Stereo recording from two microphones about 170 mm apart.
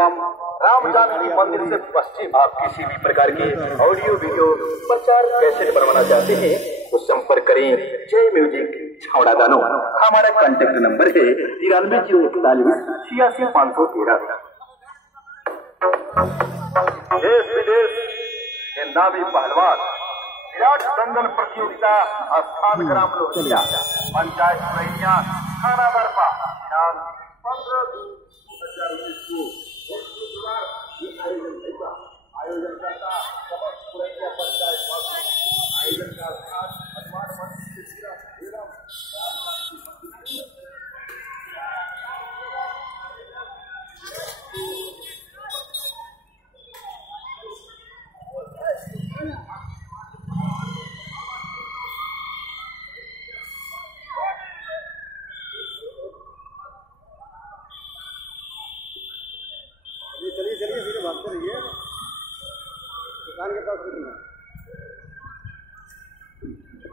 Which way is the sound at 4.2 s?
25° left (ahead or behind).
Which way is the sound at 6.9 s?
30° left (ahead or behind).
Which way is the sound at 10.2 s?
70° left (ahead or behind).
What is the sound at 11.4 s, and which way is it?
A man's voice, 35° left (ahead or behind).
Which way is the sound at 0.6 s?
20° left (ahead or behind).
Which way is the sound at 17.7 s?
10° right (ahead or behind).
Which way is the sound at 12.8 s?
10° right (ahead or behind).